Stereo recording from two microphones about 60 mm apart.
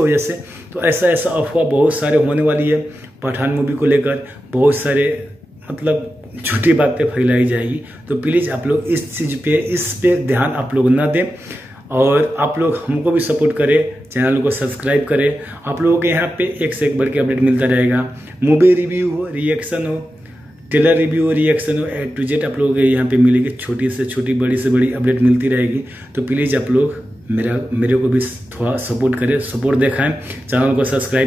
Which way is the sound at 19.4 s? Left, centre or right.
Right.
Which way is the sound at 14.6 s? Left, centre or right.
Right.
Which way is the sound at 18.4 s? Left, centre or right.
Right.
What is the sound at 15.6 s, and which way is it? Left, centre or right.
A man's voice, right.